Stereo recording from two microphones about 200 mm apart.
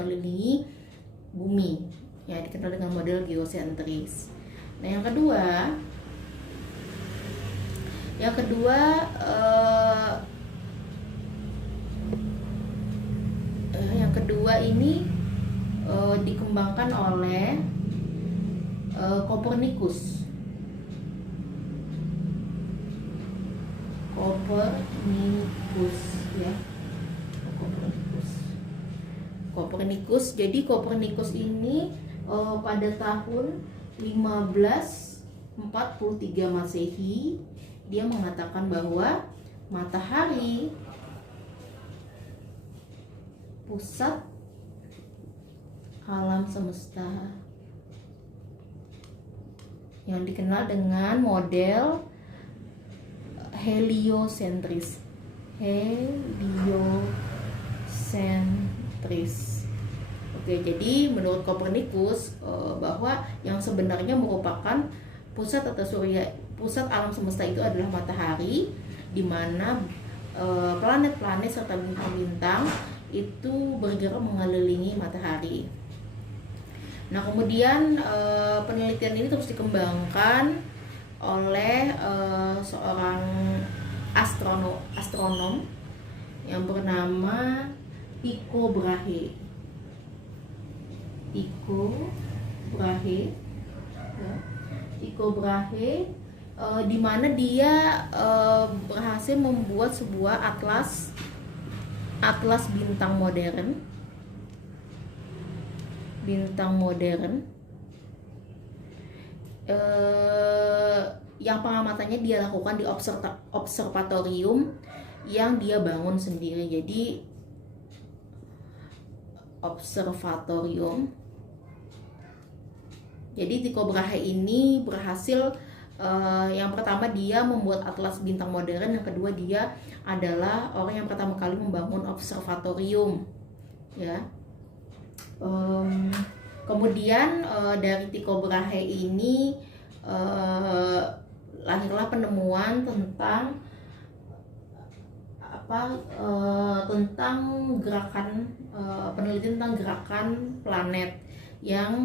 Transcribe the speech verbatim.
mengelilingi bumi, ya dikenal dengan model geosentris. Nah yang kedua, yang kedua uh, yang kedua ini uh, dikembangkan oleh uh, Copernicus. Copernicus ya. Copernicus. Copernicus. Jadi Copernicus ini uh, pada tahun lima belas empat puluh tiga Masehi dia mengatakan bahwa matahari pusat alam semesta yang dikenal dengan model heliosentris. Heliosentris. Oke, jadi menurut Copernicus bahwa yang sebenarnya merupakan pusat atau surya, pusat alam semesta itu adalah matahari, di mana planet-planet serta bintang-bintang itu bergerak mengelilingi matahari. Nah, kemudian penelitian ini terus dikembangkan oleh uh, seorang astronom, astronom yang bernama Tycho Brahe. Tycho Brahe, ya. Tycho Brahe, uh, di mana dia uh, berhasil membuat sebuah atlas, atlas bintang modern, bintang modern. Uh, yang pengamatannya dia lakukan di observatorium yang dia bangun sendiri. Jadi observatorium. Jadi Tycho Brahe ini berhasil uh, yang pertama dia membuat atlas bintang modern, yang kedua dia adalah orang yang pertama kali membangun observatorium, ya. Um, Kemudian uh, dari Tycho Brahe ini uh, lahirlah penemuan tentang apa uh, tentang gerakan uh, penelitian tentang gerakan planet yang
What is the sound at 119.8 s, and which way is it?
A woman's voice, 55° left (ahead or behind).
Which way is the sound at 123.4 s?
55° left (ahead or behind).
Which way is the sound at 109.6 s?
55° left (ahead or behind).